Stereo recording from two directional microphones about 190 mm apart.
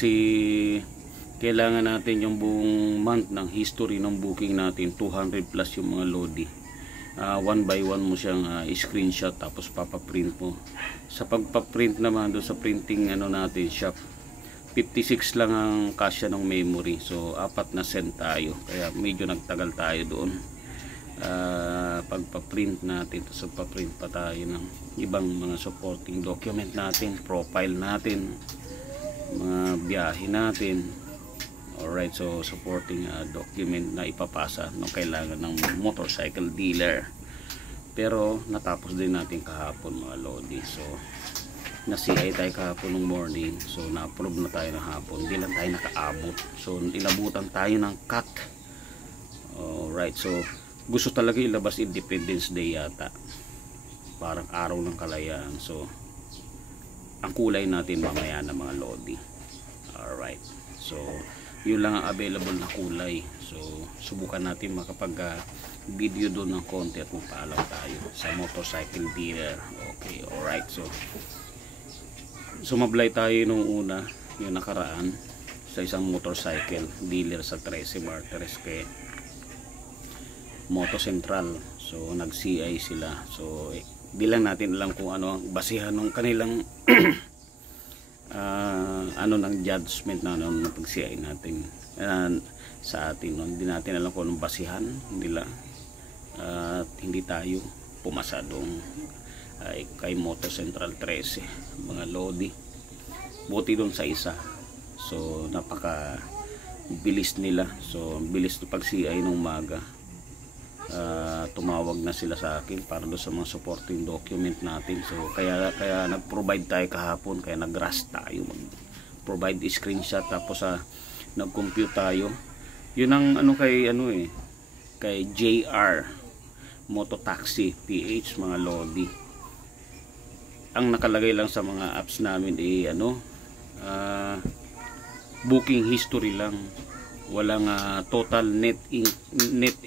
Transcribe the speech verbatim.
Kasi kailangan natin yung buong month ng history ng booking natin, two hundred plus yung mga lodi. Uh, one by one mo siyang uh, screenshot tapos papaprint mo. Sa pagpaprint naman doon sa printing ano natin shop, fifty-six lang ang kasya ng memory. So apat na send tayo. Kaya medyo nagtagal tayo doon. Uh, pagpaprint natin, tapos paprint pa tayo ng ibang mga supporting document natin, profile natin, mga biyahe natin. Alright, so supporting uh, document na ipapasa no kailangan ng motorcycle dealer. Pero natapos din natin kahapon mga lodi. So na-C I tayo kahapon ng morning. So na-approve na tayo ng hapon. Hindi lang tayo nakaabot. So inabutan tayo ng cut. Alright, so gusto talaga ilabas Independence Day yata. Parang araw ng kalayaan. So ang kulay natin mamaya na mga lodi. Alright, so yun lang ang available na kulay. So subukan natin makapag uh, video doon ng konti at magpaalam tayo sa motorcycle dealer. Okay, alright. So sumablay tayo nung una, yung nakaraan, sa isang motorcycle dealer sa Trece Martires kay Moto Central. So nag-C I sila. So eh, di lang natin alam kung ano ang basihan ng kanilang uh, ano ng judgment na ano na pag-C I natin uh, sa atin. No? Hindi natin alam kung anong basihan nila at uh, hindi tayo pumasa doon uh, kay Moto Central Trece mga lodi. Buti doon sa isa. So napaka bilis nila. So bilis na pag-C I ng umaga. Uh, tumawag na sila sa akin para doon sa mga supporting document natin. So kaya kaya nag-provide tayo kahapon, kaya nag-rush tayo mag-provide screenshot tapos uh, nag-compute tayo. Yun ang ano kay ano eh kay J R Mototaxi P H mga lodi. Ang nakalagay lang sa mga apps namin eh ano uh, booking history lang. Walang uh, total net in, net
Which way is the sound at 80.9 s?
Centre (ahead or behind).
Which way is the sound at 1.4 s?
5° left (ahead or behind).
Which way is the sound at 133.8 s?
5° left (ahead or behind).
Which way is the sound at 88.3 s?
5° right (ahead or behind).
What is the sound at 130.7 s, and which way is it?
Speech, 5° left (ahead or behind).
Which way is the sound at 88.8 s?
15° right (ahead or behind).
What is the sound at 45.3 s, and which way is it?
Speech, centre (ahead or behind).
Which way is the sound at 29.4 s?
10° right (ahead or behind).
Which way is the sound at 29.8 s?
5° left (ahead or behind).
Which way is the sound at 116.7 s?
Centre (ahead or behind).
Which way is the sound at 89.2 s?
Centre (ahead or behind).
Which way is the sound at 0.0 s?
5° left (ahead or behind).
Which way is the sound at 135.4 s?
5° left (ahead or behind).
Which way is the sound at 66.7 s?
5° right (ahead or behind).